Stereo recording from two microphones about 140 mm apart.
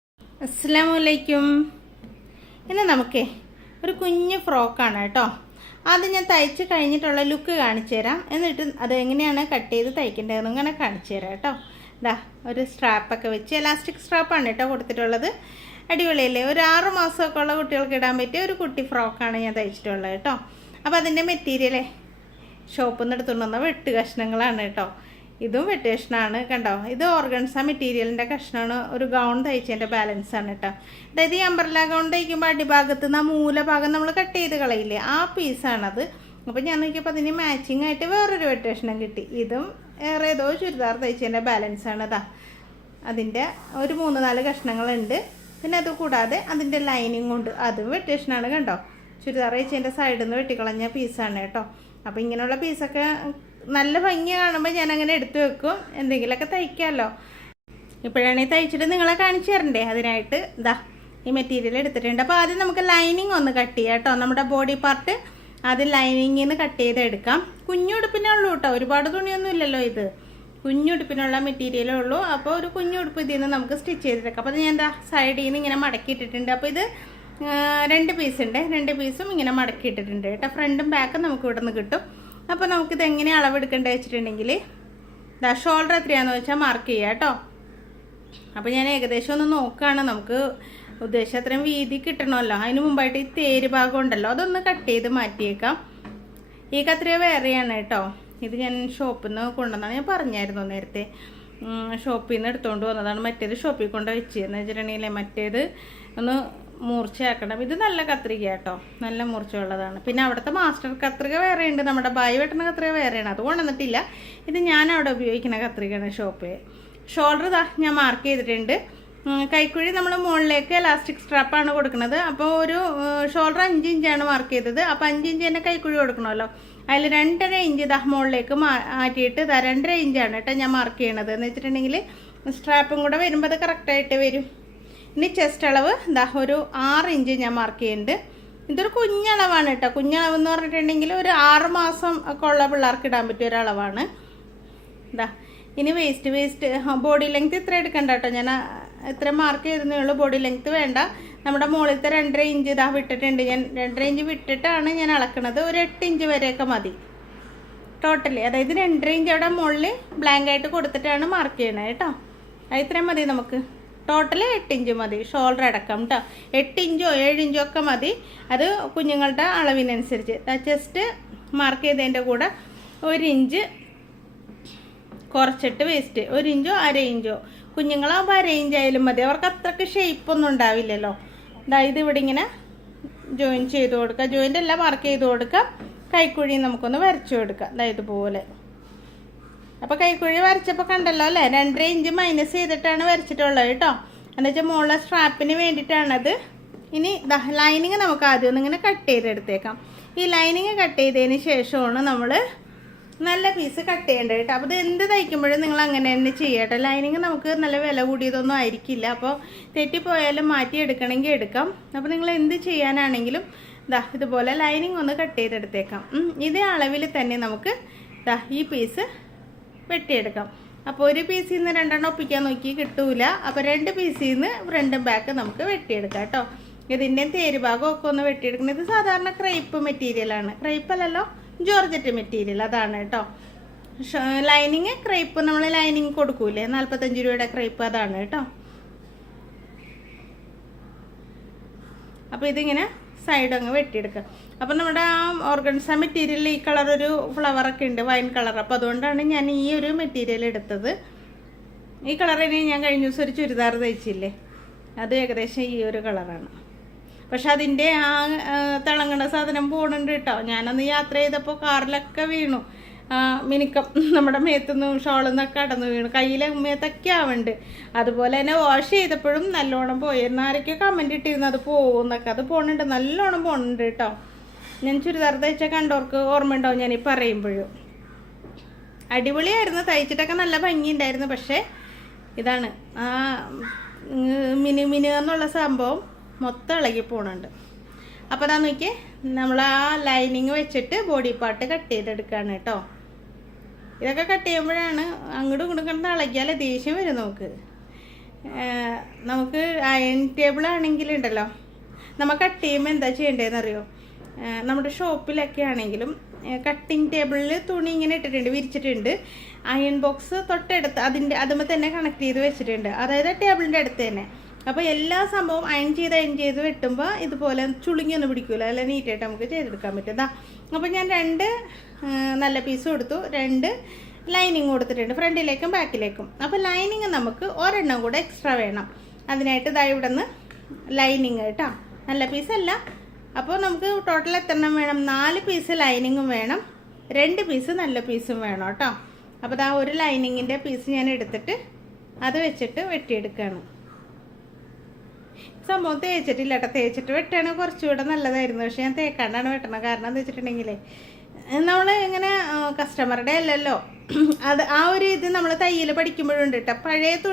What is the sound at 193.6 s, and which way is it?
A woman's voice, 40° right (ahead or behind).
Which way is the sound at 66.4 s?
15° left (ahead or behind).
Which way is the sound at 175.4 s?
Centre (ahead or behind).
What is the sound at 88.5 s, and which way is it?
A woman's voice, 5° left (ahead or behind).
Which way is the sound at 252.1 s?
5° left (ahead or behind).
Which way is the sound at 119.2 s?
5° right (ahead or behind).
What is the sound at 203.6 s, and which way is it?
A woman's voice, 15° left (ahead or behind).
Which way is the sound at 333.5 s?
10° left (ahead or behind).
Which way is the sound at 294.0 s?
5° left (ahead or behind).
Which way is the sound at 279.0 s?
5° left (ahead or behind).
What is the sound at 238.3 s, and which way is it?
A woman's voice, 10° left (ahead or behind).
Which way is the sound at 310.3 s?
10° left (ahead or behind).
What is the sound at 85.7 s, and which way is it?
A woman's voice, 15° left (ahead or behind).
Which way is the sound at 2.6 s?
10° left (ahead or behind).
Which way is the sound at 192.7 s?
Centre (ahead or behind).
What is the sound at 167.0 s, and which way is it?
A woman's voice, 5° left (ahead or behind).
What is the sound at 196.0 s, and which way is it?
A woman's voice, 5° left (ahead or behind).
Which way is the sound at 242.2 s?
5° left (ahead or behind).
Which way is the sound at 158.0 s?
5° left (ahead or behind).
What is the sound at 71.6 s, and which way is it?
A woman's voice, 10° left (ahead or behind).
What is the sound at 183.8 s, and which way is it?
A woman's voice, centre (ahead or behind).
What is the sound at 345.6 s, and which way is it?
A woman's voice, 5° left (ahead or behind).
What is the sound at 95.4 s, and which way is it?
Speech, 10° left (ahead or behind).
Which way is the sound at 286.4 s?
5° left (ahead or behind).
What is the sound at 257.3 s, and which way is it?
A woman's voice, 5° left (ahead or behind).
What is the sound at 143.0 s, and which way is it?
A woman's voice, 5° left (ahead or behind).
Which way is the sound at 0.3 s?
10° left (ahead or behind).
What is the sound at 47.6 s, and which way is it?
A woman's voice, 15° left (ahead or behind).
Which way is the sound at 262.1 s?
5° left (ahead or behind).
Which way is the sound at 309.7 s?
5° left (ahead or behind).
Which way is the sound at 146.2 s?
5° left (ahead or behind).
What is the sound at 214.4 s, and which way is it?
A woman's voice, 10° left (ahead or behind).